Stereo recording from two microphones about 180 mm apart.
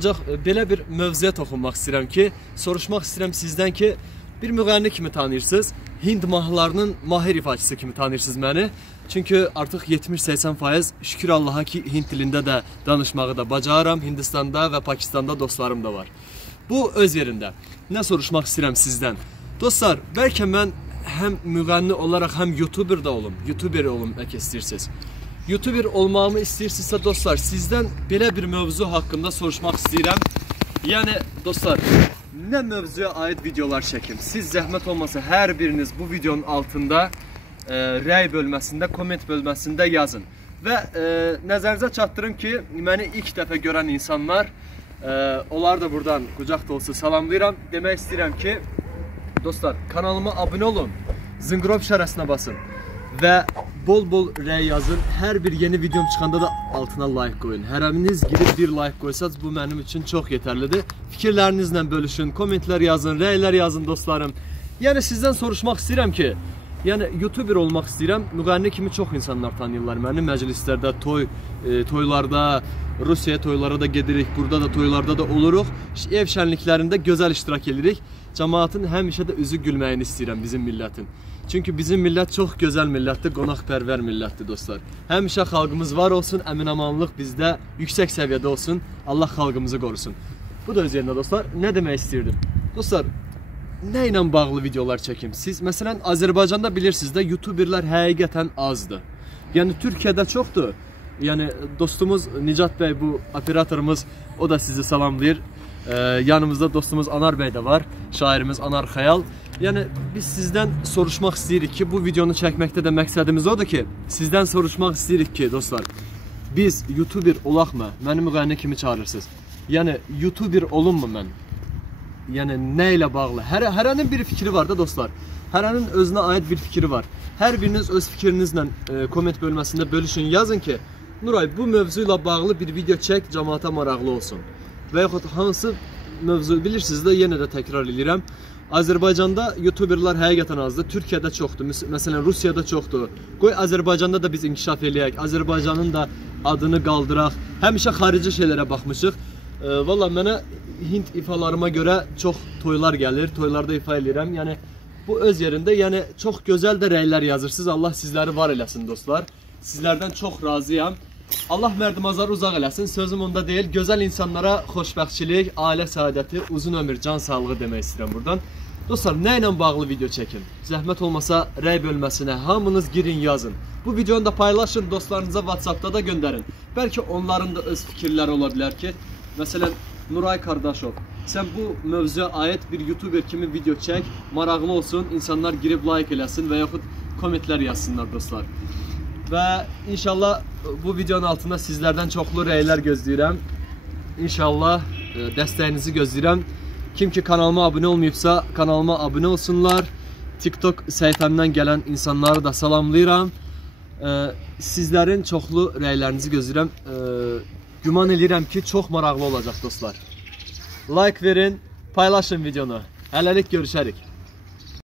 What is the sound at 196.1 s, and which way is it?
Speech, centre (ahead or behind).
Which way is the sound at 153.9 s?
30° left (ahead or behind).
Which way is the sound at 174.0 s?
25° left (ahead or behind).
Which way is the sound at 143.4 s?
Centre (ahead or behind).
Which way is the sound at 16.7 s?
Centre (ahead or behind).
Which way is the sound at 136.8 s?
Centre (ahead or behind).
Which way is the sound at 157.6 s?
5° left (ahead or behind).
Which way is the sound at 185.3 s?
Centre (ahead or behind).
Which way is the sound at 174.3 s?
Centre (ahead or behind).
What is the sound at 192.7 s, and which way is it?
Speech, 20° left (ahead or behind).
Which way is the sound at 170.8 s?
Centre (ahead or behind).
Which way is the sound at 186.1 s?
25° left (ahead or behind).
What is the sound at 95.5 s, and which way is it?
A man's voice, 5° right (ahead or behind).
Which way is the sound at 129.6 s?
25° left (ahead or behind).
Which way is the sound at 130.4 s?
25° left (ahead or behind).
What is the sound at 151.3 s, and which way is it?
A man's voice, 5° left (ahead or behind).